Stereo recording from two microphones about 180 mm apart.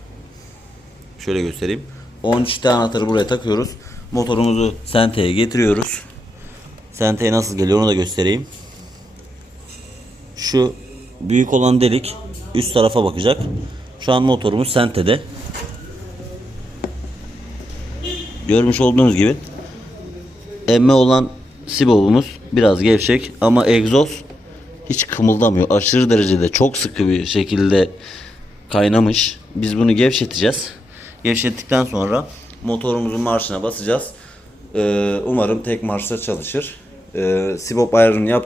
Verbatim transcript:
Şöyle göstereyim. on çifte anahtarı buraya takıyoruz. Motorumuzu senteye getiriyoruz. Senteye nasıl geliyor onu da göstereyim. Şu büyük olan delik üst tarafa bakacak. Şu an motorumuz sentede. Görmüş olduğunuz gibi emme olan sibobumuz biraz gevşek ama egzoz hiç kımıldamıyor. Aşırı derecede çok sıkı bir şekilde kaynamış. Biz bunu gevşeteceğiz. Gevşettikten sonra motorumuzun marşına basacağız. Ee, umarım tek marşla çalışır. Ee, sibop ayarını yap.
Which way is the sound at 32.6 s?
10° left (ahead or behind).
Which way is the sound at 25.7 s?
10° left (ahead or behind).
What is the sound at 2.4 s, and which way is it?
A man's voice, 25° left (ahead or behind).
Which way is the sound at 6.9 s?
15° right (ahead or behind).